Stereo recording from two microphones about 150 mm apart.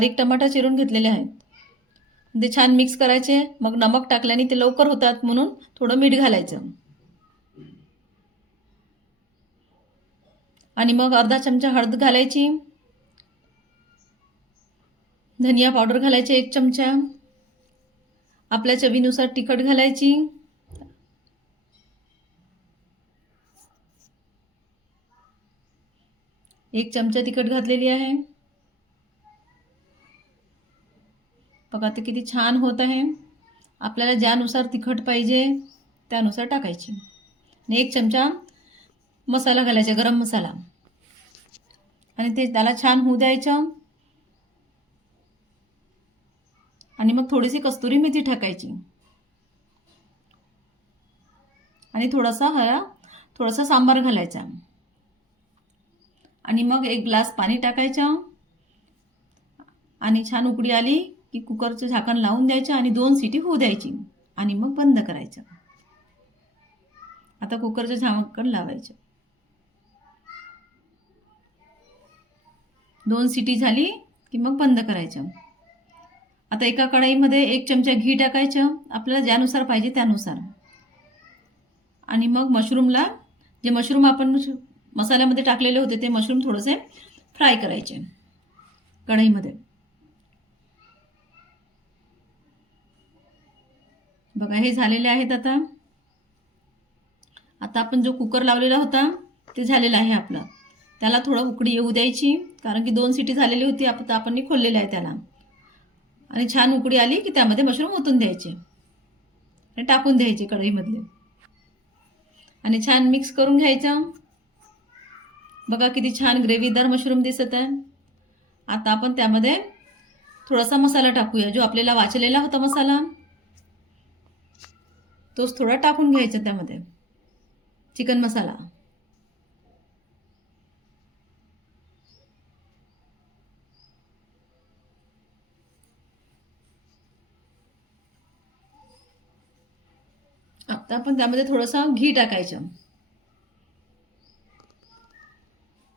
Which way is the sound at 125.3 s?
60° right (ahead or behind).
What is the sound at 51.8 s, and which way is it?
Speech, 50° right (ahead or behind).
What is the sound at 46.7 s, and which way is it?
A woman's voice, 50° right (ahead or behind).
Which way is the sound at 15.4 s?
55° right (ahead or behind).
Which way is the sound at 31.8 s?
50° right (ahead or behind).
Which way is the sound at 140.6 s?
60° right (ahead or behind).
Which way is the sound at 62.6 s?
50° right (ahead or behind).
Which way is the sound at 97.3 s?
55° right (ahead or behind).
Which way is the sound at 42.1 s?
55° right (ahead or behind).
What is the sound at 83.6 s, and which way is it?
A woman's voice, 55° right (ahead or behind).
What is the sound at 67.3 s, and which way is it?
A woman's voice, 60° right (ahead or behind).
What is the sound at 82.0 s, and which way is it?
A woman's voice, 55° right (ahead or behind).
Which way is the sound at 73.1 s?
55° right (ahead or behind).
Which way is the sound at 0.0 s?
55° right (ahead or behind).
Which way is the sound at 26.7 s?
50° right (ahead or behind).